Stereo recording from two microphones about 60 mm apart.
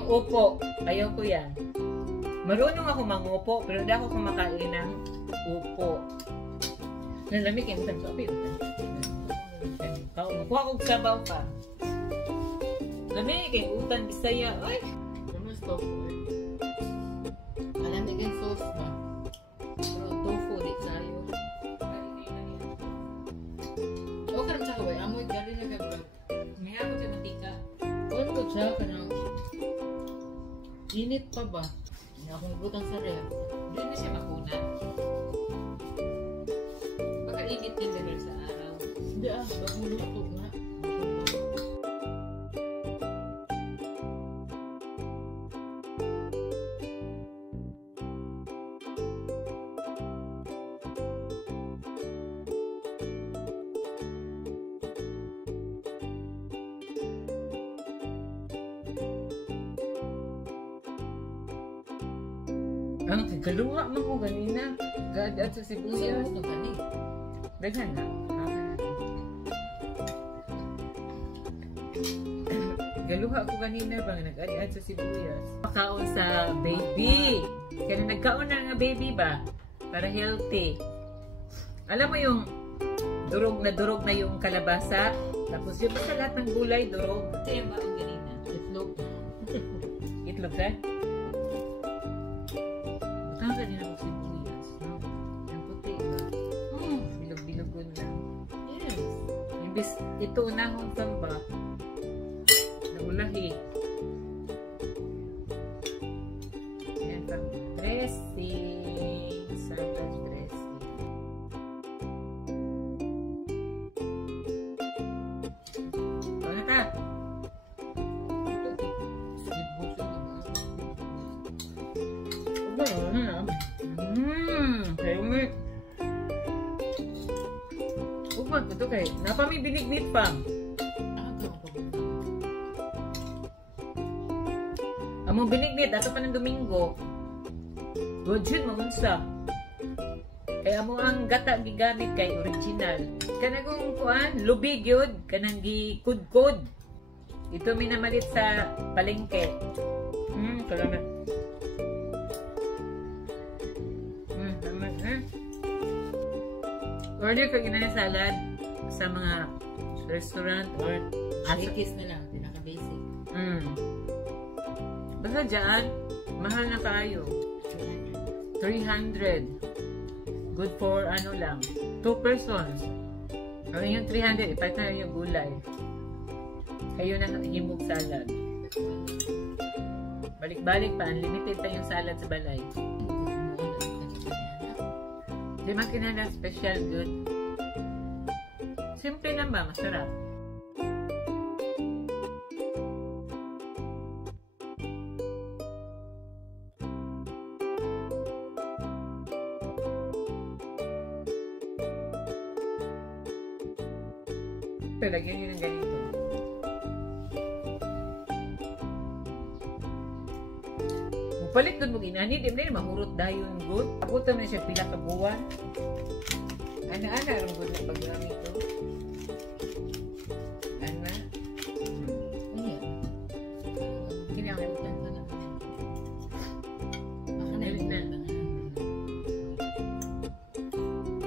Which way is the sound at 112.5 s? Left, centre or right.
Centre.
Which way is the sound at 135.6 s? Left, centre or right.
Right.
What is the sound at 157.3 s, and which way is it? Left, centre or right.
Speech, right.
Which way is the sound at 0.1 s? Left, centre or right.
Right.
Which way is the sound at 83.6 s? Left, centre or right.
Right.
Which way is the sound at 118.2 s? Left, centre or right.
Centre.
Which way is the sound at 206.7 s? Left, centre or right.
Left.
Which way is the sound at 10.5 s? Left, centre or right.
Right.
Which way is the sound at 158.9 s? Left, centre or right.
Right.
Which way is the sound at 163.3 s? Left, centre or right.
Right.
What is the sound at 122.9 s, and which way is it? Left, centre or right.
Music, right.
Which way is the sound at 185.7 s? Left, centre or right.
Right.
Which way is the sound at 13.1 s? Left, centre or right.
Right.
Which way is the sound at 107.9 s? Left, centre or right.
Right.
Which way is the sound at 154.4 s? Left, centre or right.
Right.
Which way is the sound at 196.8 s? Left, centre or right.
Left.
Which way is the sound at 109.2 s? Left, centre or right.
Right.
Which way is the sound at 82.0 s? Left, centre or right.
Right.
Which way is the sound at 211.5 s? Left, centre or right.
Right.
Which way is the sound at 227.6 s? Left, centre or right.
Right.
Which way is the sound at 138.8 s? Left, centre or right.
Right.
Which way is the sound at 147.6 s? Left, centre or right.
Right.